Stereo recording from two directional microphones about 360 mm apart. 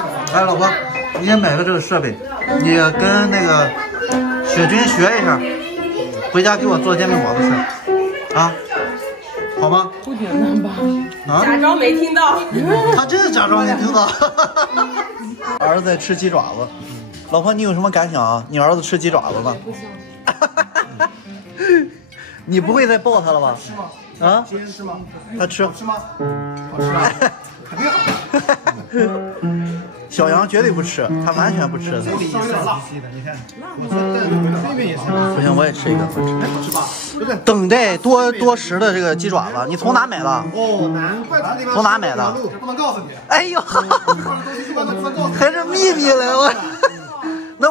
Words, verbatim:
哎，老婆，你也买了这个设备，你跟那个雪君学一下，回家给我做煎饼果子吃，啊，好吗？不听的吧？啊？假装没听到。他真是假装没听到。儿子在吃鸡爪子，老婆，你有什么感想啊？你儿子吃鸡爪子了？不行。你不会再抱他了吧？吃吗？啊？今天吃吗？他吃。吃吗？好吃啊！肯定好吃。小杨绝对不吃，他完全不吃的。辣，你看，不行，我也吃一个，我吃。等待多多时的这个鸡爪子，你从哪买的？哦，难怪他地方。从哪买的？不能告诉你。哎呦，还是秘密嘞，我。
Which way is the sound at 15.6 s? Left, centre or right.
Left.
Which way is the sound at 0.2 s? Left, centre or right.
Centre.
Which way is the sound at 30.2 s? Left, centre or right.
Left.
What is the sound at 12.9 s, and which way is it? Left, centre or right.
Speech, centre.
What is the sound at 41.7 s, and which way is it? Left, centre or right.
Speech, centre.